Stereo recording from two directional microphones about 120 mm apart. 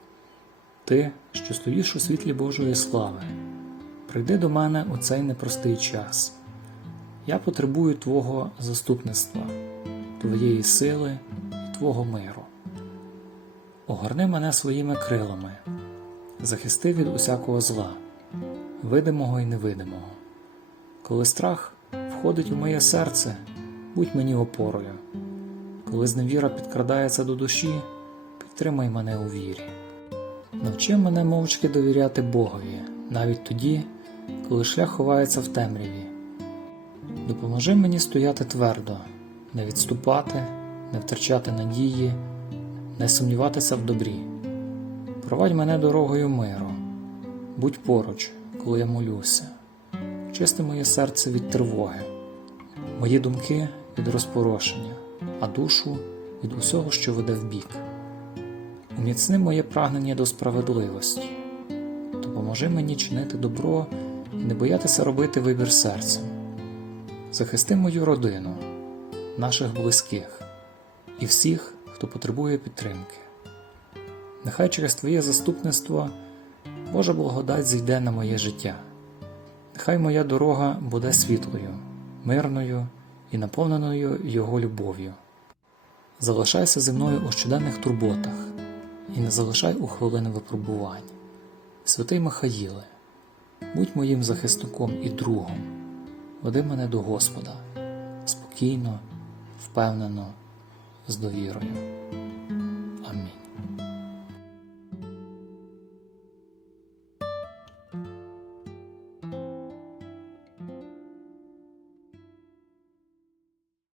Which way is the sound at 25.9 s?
55° right (ahead or behind).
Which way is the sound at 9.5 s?
Centre (ahead or behind).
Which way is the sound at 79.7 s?
50° right (ahead or behind).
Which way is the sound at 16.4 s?
50° right (ahead or behind).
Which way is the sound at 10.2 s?
55° right (ahead or behind).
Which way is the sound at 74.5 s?
45° right (ahead or behind).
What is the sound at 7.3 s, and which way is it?
Speech, 55° right (ahead or behind).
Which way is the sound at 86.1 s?
45° right (ahead or behind).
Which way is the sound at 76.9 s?
45° right (ahead or behind).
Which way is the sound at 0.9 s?
55° right (ahead or behind).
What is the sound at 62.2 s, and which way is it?
Speech, 45° right (ahead or behind).